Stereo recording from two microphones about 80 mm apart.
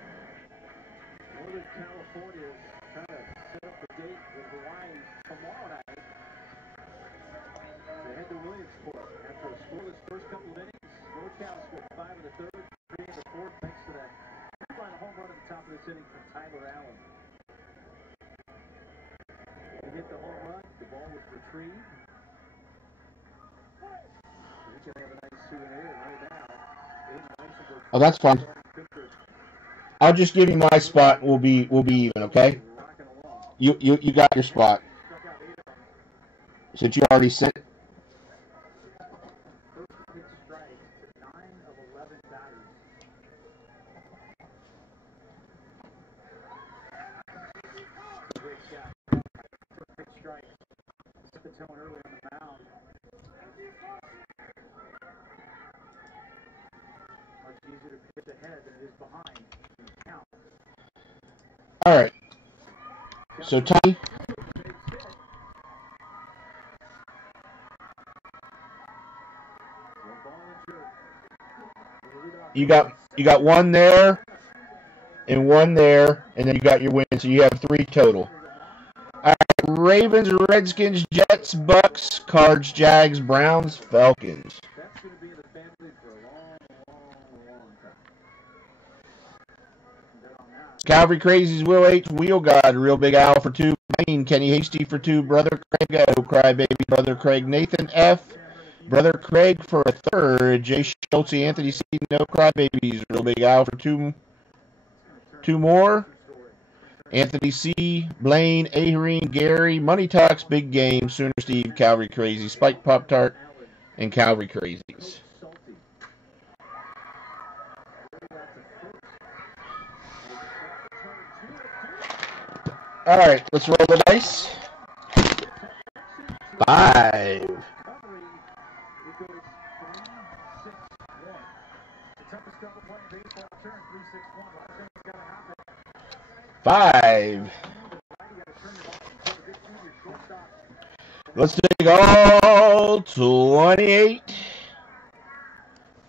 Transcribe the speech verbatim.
Northern California is kind of set up the date with Hawaii tomorrow night. They head to Williamsport after a scoreless first couple of innings. NorCal scored five in the third, three in the fourth, thanks to that three-run home run at the top of this inning from Tyler Allen. He hit the home run. The ball was retrieved. He's going to have a nice souvenir right now. Oh, that's fine. I'll just give you my spot. We'll be we'll be even, okay? You you you got your spot. Since you already sent. Early on the mound. Much easier to pitch ahead than it is behind. Count. All right. So Tommy. You got you got one there, and one there, and then you got your win. So you have three total. All right. Ravens, Redskins, Jets, Bucks, Cards, Jags, Browns, Falcons. That's going to be in the family for a long, long, long time. Calvary Crazies, Will H, Wheel God, Real Big Al for two, Wayne, Kenny Hasty for two, Brother Craig O, Crybaby, Brother Craig, Nathan F, Brother Craig for a third, Jay Schultze, Anthony C, No Crybabies, Real Big Al for two, two more. Anthony C, Blaine, Ahreen, Gary, Money Talks, Big Game, Sooner Steve, Calvary Crazy, Spike Pop Tart, and Calvary Crazies. All right, let's roll the dice. Five. Five. Let's take all twenty-eight.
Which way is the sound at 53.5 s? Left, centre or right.
Right.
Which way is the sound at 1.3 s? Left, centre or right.
Right.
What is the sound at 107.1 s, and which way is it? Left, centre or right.
Speech, centre.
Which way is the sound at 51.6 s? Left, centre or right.
Right.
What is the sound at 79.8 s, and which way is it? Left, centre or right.
A man's voice, right.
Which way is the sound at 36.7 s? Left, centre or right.
Left.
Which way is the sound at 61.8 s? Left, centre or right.
Left.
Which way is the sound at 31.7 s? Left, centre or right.
Left.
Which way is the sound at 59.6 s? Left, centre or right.
Left.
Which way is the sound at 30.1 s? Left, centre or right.
Left.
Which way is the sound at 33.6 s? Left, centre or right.
Left.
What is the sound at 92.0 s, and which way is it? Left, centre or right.
Speech, centre.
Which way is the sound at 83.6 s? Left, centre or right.
Centre.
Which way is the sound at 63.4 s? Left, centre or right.
Left.